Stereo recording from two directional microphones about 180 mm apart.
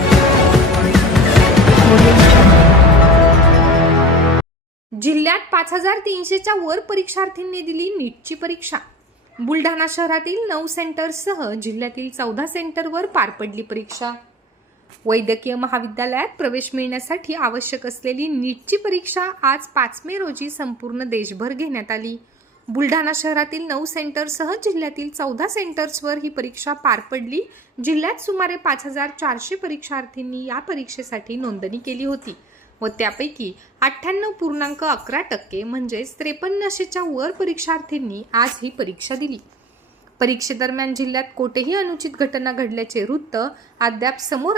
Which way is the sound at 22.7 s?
15° right (ahead or behind).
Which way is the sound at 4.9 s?
15° right (ahead or behind).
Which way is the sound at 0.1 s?
Centre (ahead or behind).